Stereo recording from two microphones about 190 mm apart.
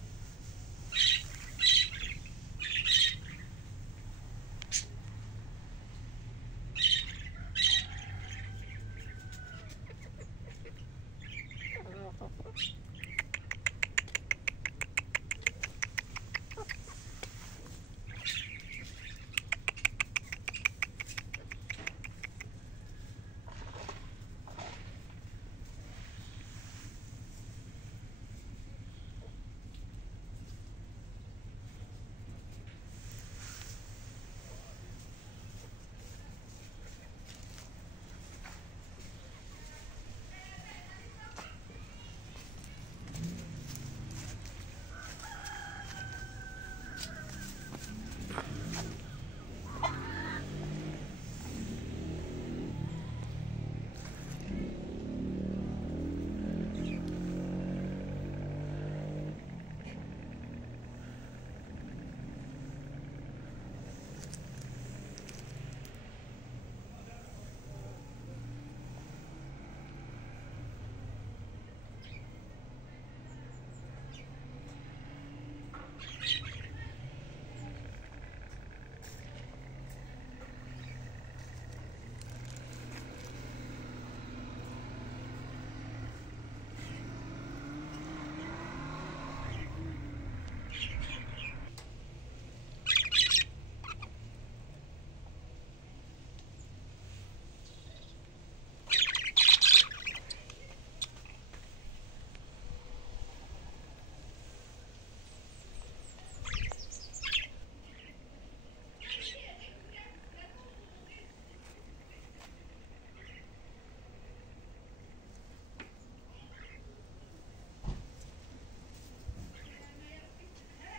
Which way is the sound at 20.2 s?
10° left (ahead or behind).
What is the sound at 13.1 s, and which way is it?
Rodents, 10° left (ahead or behind).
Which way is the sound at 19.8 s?
5° left (ahead or behind).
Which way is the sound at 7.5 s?
75° left (ahead or behind).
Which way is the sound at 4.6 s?
20° right (ahead or behind).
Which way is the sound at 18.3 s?
70° left (ahead or behind).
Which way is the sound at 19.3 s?
10° left (ahead or behind).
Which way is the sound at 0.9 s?
70° left (ahead or behind).